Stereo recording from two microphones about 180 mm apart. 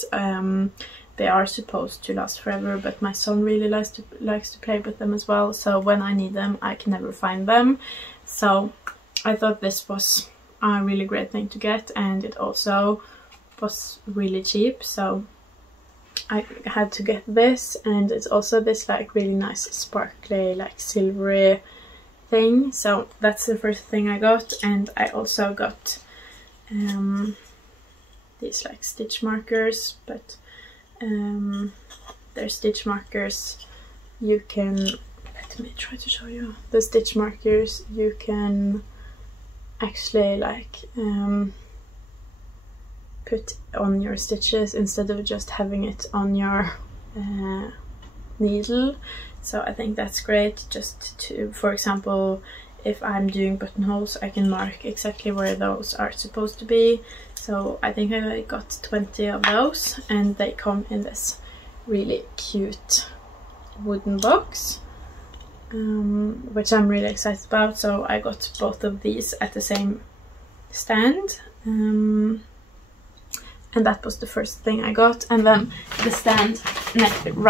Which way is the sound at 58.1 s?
10° left (ahead or behind).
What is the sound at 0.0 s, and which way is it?
Speech, 10° left (ahead or behind).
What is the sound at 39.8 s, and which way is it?
Speech, 15° left (ahead or behind).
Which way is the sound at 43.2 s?
15° left (ahead or behind).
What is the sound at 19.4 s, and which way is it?
Speech, 20° left (ahead or behind).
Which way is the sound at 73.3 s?
15° left (ahead or behind).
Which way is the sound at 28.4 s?
10° left (ahead or behind).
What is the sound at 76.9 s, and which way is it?
Speech, 15° left (ahead or behind).